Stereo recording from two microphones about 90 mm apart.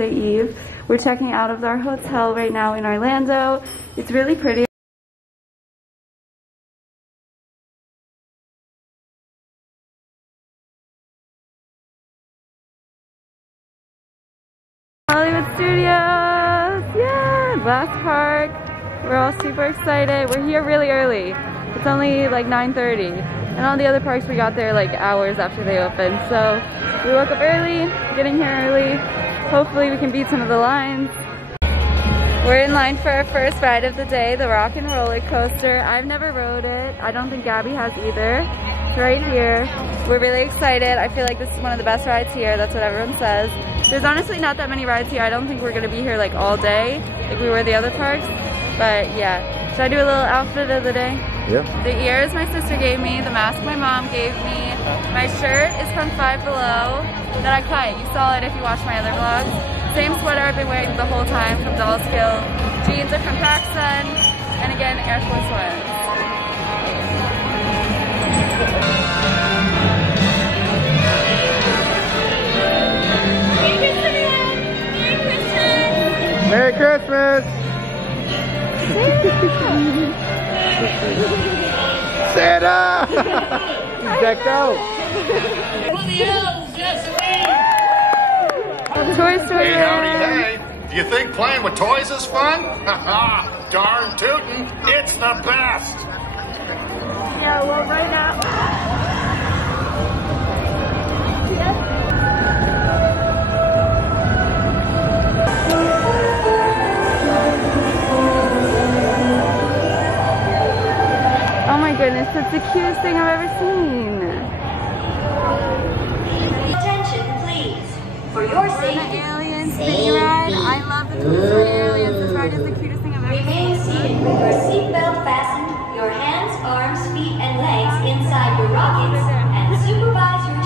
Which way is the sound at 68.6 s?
20° left (ahead or behind).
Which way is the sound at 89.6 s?
20° right (ahead or behind).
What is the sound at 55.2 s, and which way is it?
Speech, 15° right (ahead or behind).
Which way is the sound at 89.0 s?
20° left (ahead or behind).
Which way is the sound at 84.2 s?
20° right (ahead or behind).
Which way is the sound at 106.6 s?
20° right (ahead or behind).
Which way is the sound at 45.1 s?
15° left (ahead or behind).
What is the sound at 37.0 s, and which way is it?
Speech, 20° left (ahead or behind).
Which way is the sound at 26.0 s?
20° right (ahead or behind).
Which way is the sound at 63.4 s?
20° right (ahead or behind).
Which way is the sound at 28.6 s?
20° left (ahead or behind).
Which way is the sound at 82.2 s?
15° right (ahead or behind).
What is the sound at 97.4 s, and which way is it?
Speech, 25° left (ahead or behind).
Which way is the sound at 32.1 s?
20° left (ahead or behind).